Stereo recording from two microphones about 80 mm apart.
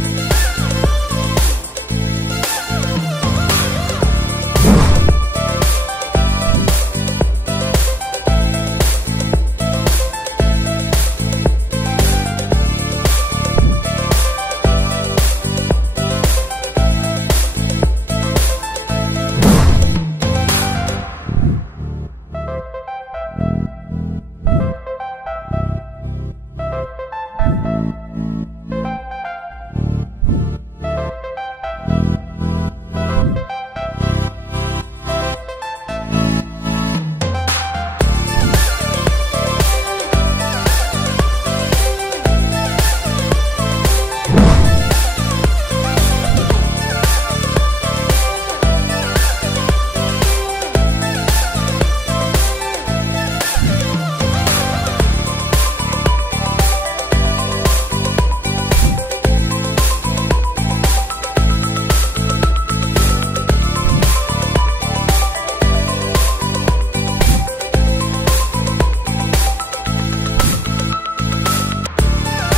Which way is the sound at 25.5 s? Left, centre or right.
Left.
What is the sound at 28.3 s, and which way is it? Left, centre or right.
Music, right.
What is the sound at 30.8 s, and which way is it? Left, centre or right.
Music, right.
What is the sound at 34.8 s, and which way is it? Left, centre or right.
Music, right.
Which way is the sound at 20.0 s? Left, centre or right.
Right.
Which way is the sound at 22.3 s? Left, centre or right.
Centre.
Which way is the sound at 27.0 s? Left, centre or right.
Centre.